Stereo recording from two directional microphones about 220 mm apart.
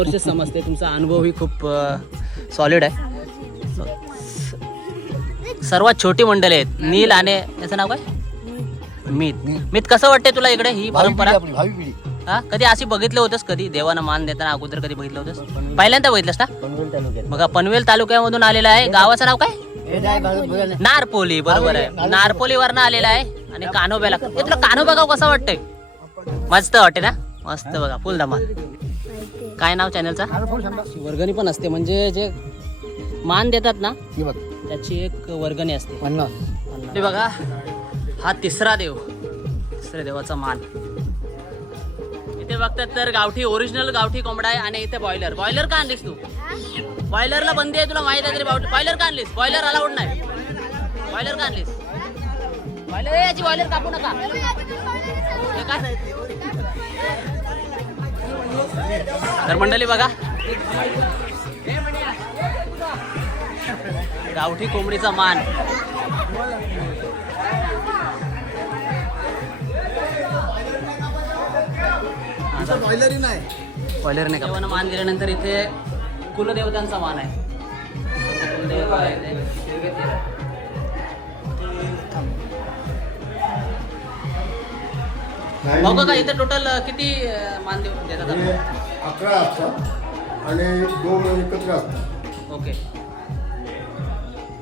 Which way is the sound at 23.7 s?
Centre (ahead or behind).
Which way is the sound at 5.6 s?
Centre (ahead or behind).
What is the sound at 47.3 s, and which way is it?
Speech, 10° right (ahead or behind).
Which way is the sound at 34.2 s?
55° right (ahead or behind).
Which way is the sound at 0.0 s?
30° right (ahead or behind).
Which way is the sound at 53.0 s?
5° left (ahead or behind).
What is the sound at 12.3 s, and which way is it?
Speech, centre (ahead or behind).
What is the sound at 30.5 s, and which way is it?
Speech, 25° right (ahead or behind).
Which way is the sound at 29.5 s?
Centre (ahead or behind).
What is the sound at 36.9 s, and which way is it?
Speech, centre (ahead or behind).